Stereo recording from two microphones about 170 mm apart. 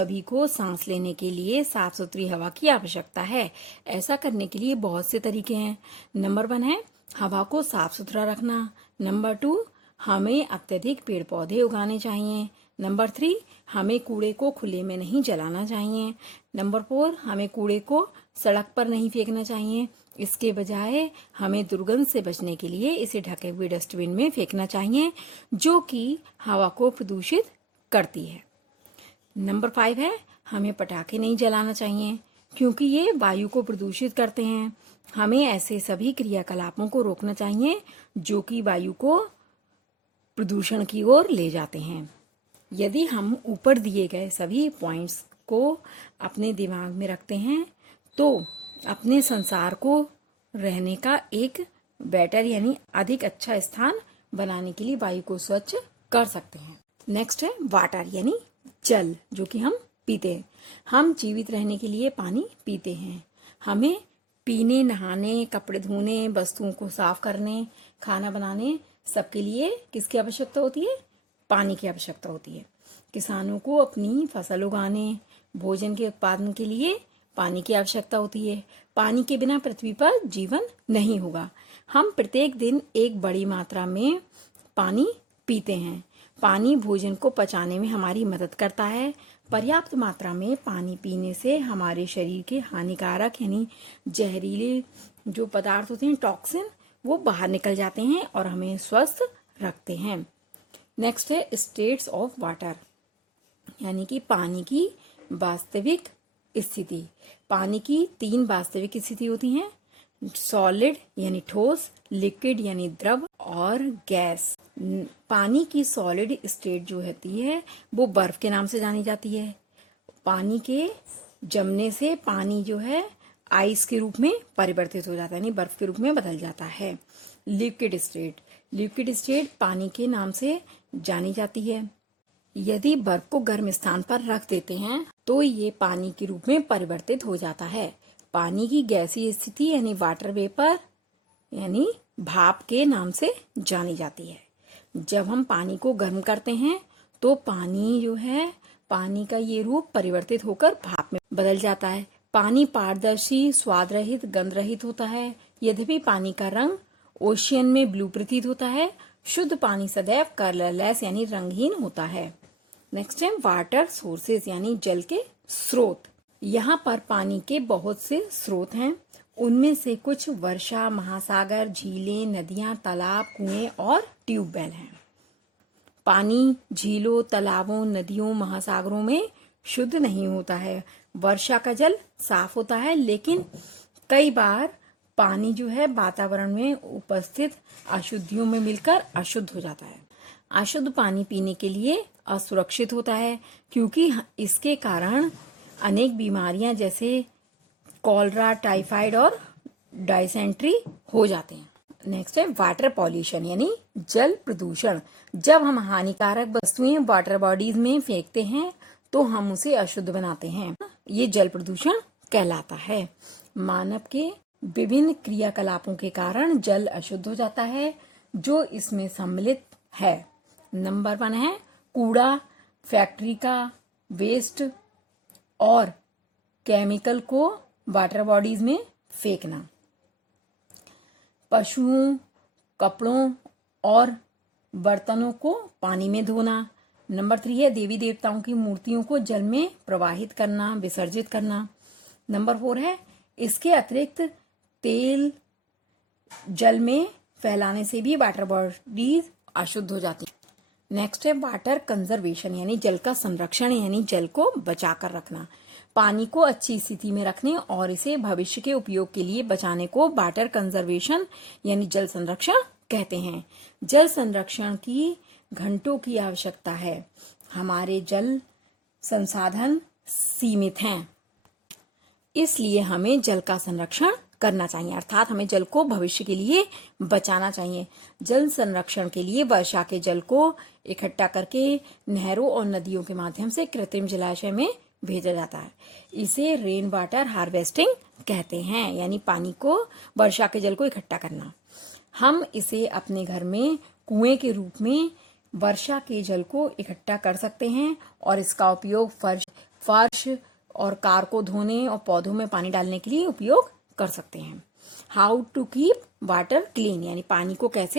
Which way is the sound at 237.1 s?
30° right (ahead or behind).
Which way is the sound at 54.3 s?
35° right (ahead or behind).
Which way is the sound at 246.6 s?
40° right (ahead or behind).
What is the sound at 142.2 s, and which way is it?
A woman's voice, 40° right (ahead or behind).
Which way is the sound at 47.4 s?
45° right (ahead or behind).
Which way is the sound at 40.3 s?
45° right (ahead or behind).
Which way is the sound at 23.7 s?
40° right (ahead or behind).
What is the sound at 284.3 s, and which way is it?
A woman's voice, 35° right (ahead or behind).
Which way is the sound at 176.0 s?
40° right (ahead or behind).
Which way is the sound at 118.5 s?
45° right (ahead or behind).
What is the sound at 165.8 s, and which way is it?
Speech, 35° right (ahead or behind).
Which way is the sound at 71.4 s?
40° right (ahead or behind).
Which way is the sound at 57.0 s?
40° right (ahead or behind).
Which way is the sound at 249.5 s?
25° right (ahead or behind).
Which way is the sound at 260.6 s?
35° right (ahead or behind).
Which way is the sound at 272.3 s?
35° right (ahead or behind).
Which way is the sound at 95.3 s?
45° right (ahead or behind).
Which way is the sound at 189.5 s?
35° right (ahead or behind).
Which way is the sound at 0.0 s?
40° right (ahead or behind).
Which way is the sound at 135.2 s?
35° right (ahead or behind).